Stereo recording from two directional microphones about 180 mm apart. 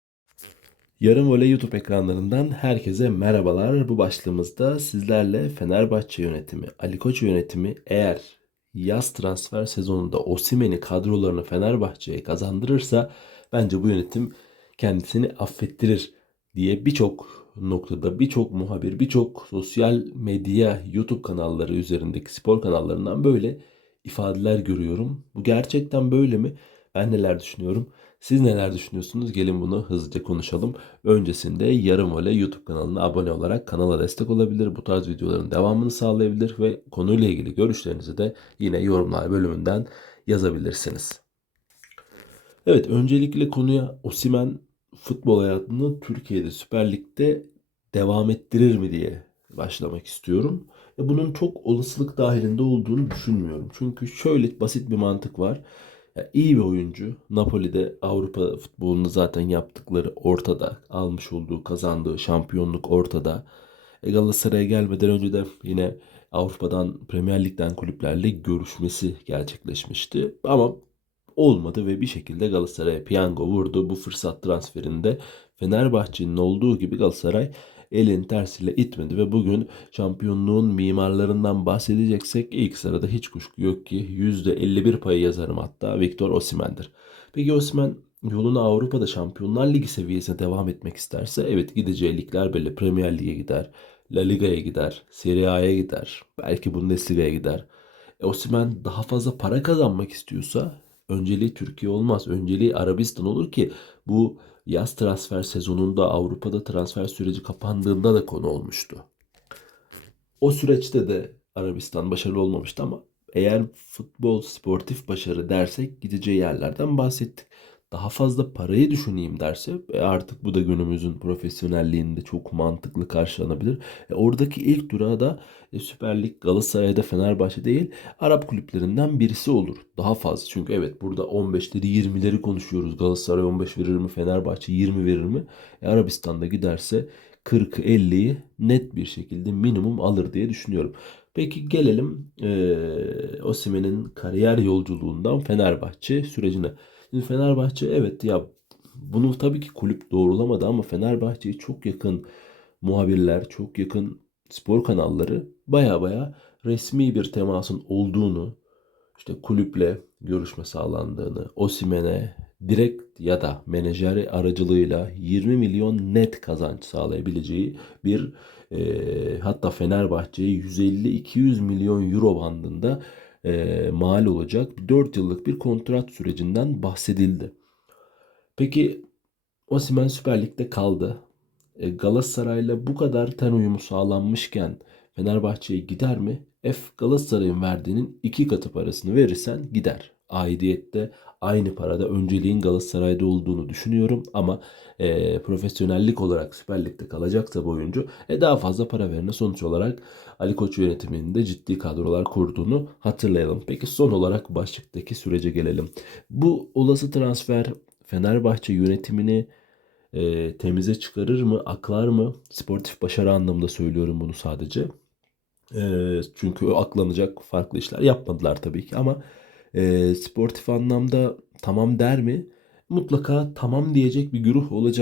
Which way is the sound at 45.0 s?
35° left (ahead or behind).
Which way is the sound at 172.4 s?
45° left (ahead or behind).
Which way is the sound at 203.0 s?
45° left (ahead or behind).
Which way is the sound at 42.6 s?
35° left (ahead or behind).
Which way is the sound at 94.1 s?
30° left (ahead or behind).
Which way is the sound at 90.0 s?
35° left (ahead or behind).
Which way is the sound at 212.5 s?
50° left (ahead or behind).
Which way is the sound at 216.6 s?
40° left (ahead or behind).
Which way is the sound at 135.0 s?
40° left (ahead or behind).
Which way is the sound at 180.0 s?
25° left (ahead or behind).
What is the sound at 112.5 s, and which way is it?
Speech, 40° left (ahead or behind).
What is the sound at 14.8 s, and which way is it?
Speech, 35° left (ahead or behind).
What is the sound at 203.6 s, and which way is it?
Speech, 25° left (ahead or behind).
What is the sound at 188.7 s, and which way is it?
Speech, 40° left (ahead or behind).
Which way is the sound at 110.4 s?
35° left (ahead or behind).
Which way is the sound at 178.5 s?
35° left (ahead or behind).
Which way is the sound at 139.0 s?
25° left (ahead or behind).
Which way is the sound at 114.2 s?
35° left (ahead or behind).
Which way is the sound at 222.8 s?
30° left (ahead or behind).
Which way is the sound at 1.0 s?
45° left (ahead or behind).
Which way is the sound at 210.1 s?
35° left (ahead or behind).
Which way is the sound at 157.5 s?
25° left (ahead or behind).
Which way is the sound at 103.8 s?
30° left (ahead or behind).